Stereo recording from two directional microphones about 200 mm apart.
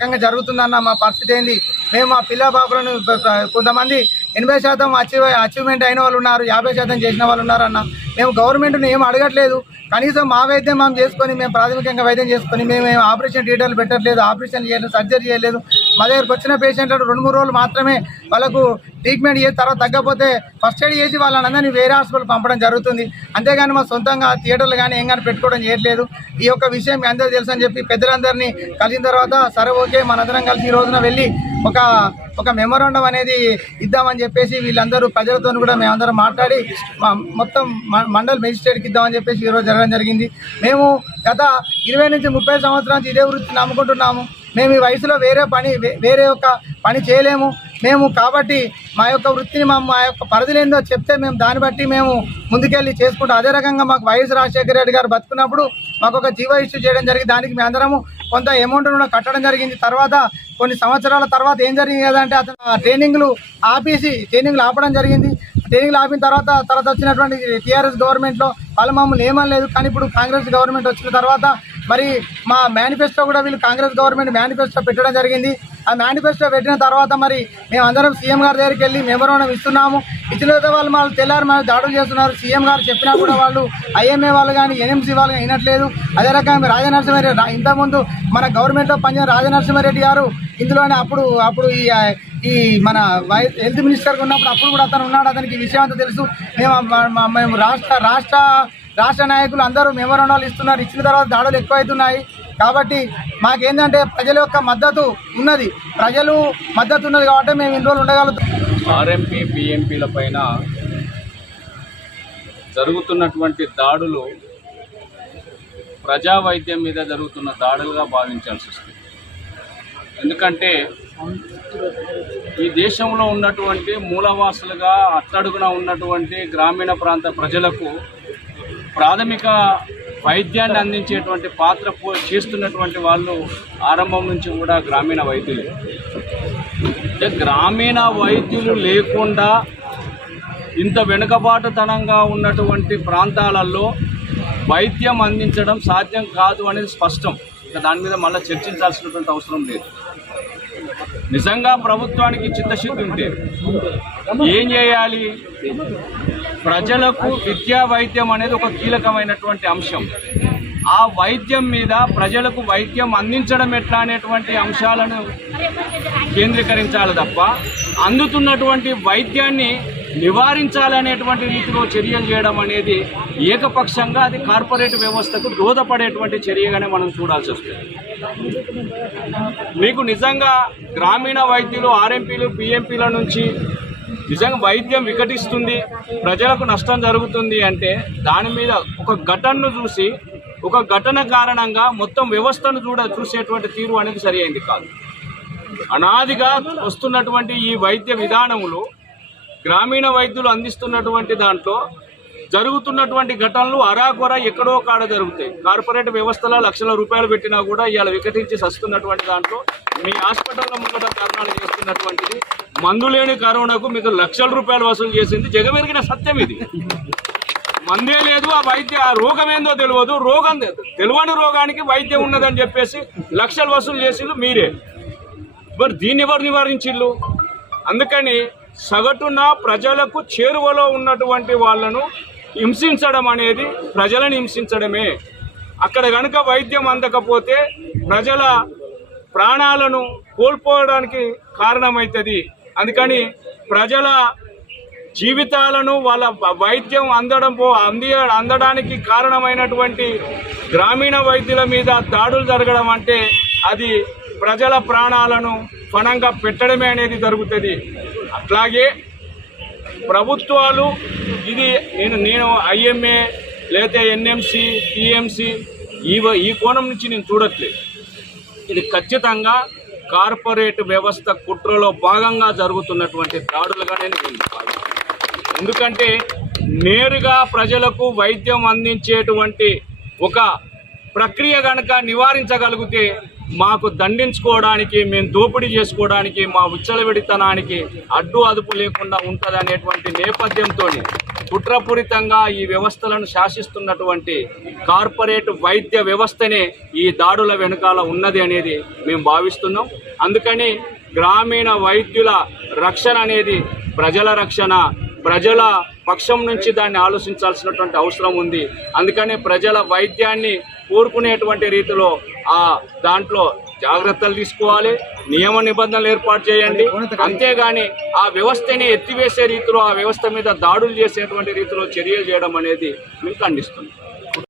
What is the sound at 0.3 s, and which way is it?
Speech, 10° left (ahead or behind).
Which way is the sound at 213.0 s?
5° left (ahead or behind).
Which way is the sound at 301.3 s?
10° left (ahead or behind).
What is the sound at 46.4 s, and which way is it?
A man's voice, 10° left (ahead or behind).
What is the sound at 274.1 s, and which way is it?
Speech, 20° right (ahead or behind).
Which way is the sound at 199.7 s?
10° left (ahead or behind).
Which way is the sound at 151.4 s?
5° left (ahead or behind).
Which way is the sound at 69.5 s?
10° left (ahead or behind).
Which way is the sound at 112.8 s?
5° left (ahead or behind).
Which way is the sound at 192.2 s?
5° left (ahead or behind).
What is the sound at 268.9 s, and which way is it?
A man's voice, 5° left (ahead or behind).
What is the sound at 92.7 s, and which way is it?
A man's voice, 5° left (ahead or behind).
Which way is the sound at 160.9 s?
10° left (ahead or behind).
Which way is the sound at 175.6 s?
10° left (ahead or behind).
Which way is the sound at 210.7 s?
55° left (ahead or behind).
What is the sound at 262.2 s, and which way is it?
A man's voice, 10° left (ahead or behind).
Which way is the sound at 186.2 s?
5° left (ahead or behind).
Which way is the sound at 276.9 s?
5° left (ahead or behind).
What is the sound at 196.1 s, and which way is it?
A man's voice, 10° left (ahead or behind).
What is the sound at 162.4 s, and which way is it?
A man's voice, 5° left (ahead or behind).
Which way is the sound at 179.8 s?
5° left (ahead or behind).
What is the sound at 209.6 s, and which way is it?
Speech, 20° right (ahead or behind).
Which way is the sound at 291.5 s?
Centre (ahead or behind).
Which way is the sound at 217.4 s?
40° left (ahead or behind).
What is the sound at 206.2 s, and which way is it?
A man's voice, 10° left (ahead or behind).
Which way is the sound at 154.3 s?
5° left (ahead or behind).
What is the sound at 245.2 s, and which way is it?
A man's voice, 5° left (ahead or behind).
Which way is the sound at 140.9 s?
5° left (ahead or behind).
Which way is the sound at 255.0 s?
5° left (ahead or behind).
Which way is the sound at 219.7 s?
5° left (ahead or behind).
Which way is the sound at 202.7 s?
10° left (ahead or behind).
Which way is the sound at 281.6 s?
5° left (ahead or behind).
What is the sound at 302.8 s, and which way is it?
A man's voice, 5° left (ahead or behind).